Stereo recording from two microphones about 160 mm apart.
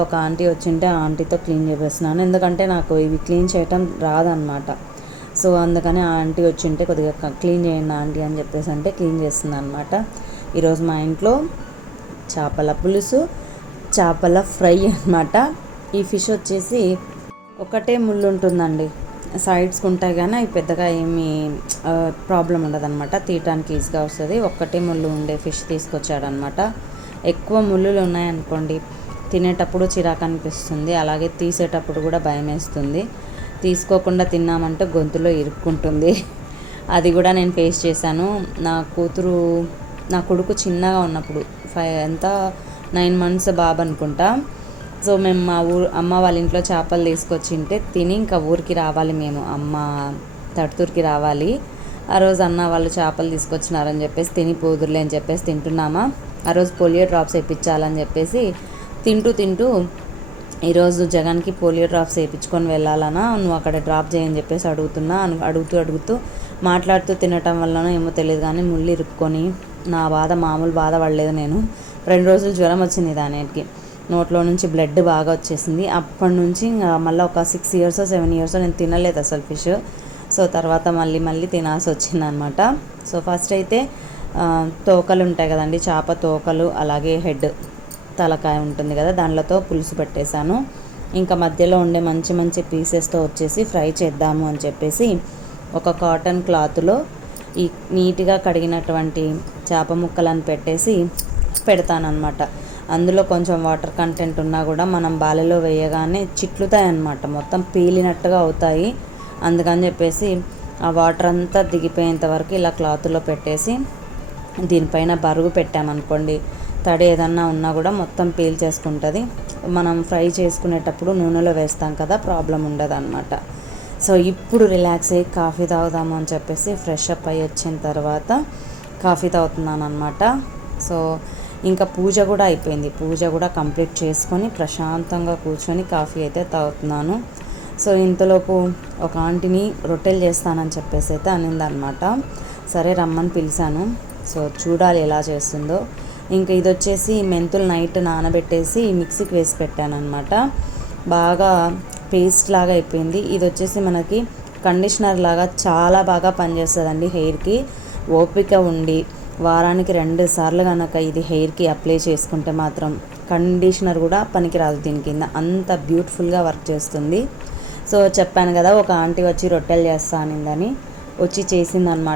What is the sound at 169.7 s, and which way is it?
A woman's voice, 50° right (ahead or behind).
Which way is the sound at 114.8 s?
25° right (ahead or behind).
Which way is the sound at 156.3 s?
45° right (ahead or behind).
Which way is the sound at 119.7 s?
25° right (ahead or behind).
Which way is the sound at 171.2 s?
25° right (ahead or behind).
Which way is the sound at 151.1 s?
25° right (ahead or behind).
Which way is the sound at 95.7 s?
25° right (ahead or behind).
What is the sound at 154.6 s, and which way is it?
A woman's voice, 25° right (ahead or behind).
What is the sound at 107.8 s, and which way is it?
A woman's voice, 30° right (ahead or behind).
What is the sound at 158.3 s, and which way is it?
A woman's voice, 20° right (ahead or behind).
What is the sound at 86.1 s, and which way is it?
A woman's voice, 25° right (ahead or behind).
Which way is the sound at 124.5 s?
25° right (ahead or behind).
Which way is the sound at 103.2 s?
25° right (ahead or behind).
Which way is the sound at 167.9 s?
25° right (ahead or behind).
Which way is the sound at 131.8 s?
25° right (ahead or behind).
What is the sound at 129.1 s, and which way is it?
A woman's voice, 25° right (ahead or behind).